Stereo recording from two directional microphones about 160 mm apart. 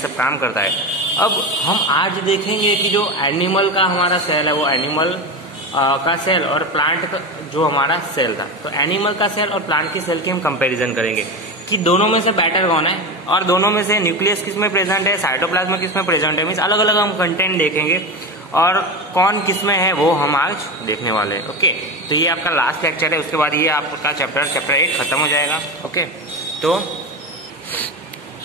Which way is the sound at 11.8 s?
40° left (ahead or behind).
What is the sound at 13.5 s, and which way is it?
A man's voice, 20° left (ahead or behind).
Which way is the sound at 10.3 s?
15° left (ahead or behind).